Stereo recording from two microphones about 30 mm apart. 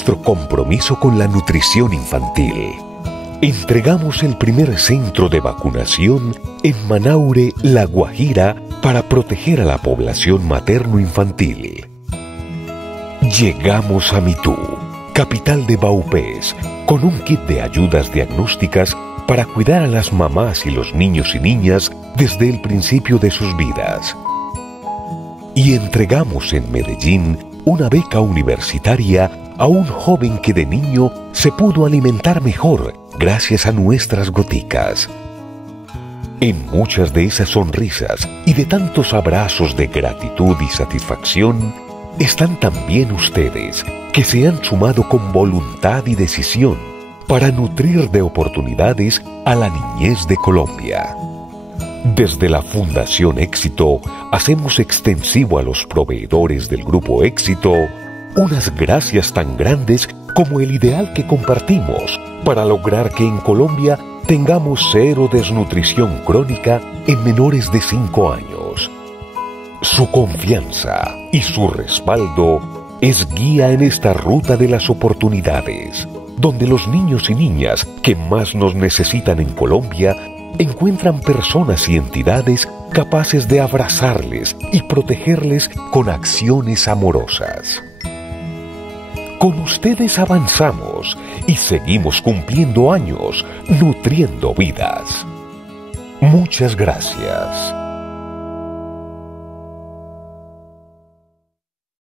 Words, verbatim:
nuestro compromiso con la nutrición infantil. Entregamos el primer centro de vacunación en Manaure, La Guajira, para proteger a la población materno-infantil. Llegamos a Mitú, capital de Vaupés, con un kit de ayudas diagnósticas para cuidar a las mamás y los niños y niñas desde el principio de sus vidas. Y entregamos en Medellín una beca universitaria a un joven que de niño se pudo alimentar mejor gracias a nuestras goticas. En muchas de esas sonrisas y de tantos abrazos de gratitud y satisfacción están también ustedes, que se han sumado con voluntad y decisión para nutrir de oportunidades a la niñez de Colombia. Desde la Fundación Éxito hacemos extensivo a los proveedores del Grupo Éxito unas gracias tan grandes como el ideal que compartimos para lograr que en Colombia tengamos cero desnutrición crónica en menores de cinco años. Su confianza y su respaldo es guía en esta ruta de las oportunidades, donde los niños y niñas que más nos necesitan en Colombia encuentran personas y entidades capaces de abrazarles y protegerles con acciones amorosas. Con ustedes avanzamos y seguimos cumpliendo años, nutriendo vidas. Muchas gracias.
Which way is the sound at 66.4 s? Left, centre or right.
Right.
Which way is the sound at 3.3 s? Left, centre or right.
Right.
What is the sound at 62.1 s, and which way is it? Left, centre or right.
Speech, right.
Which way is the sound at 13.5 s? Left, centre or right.
Right.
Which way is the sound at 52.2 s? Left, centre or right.
Right.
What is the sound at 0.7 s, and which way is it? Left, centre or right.
Speech, right.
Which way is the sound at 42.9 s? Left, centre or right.
Right.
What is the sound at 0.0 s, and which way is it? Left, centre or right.
Speech, right.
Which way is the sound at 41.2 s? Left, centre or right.
Right.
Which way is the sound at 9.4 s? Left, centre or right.
Right.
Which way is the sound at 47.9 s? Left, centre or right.
Right.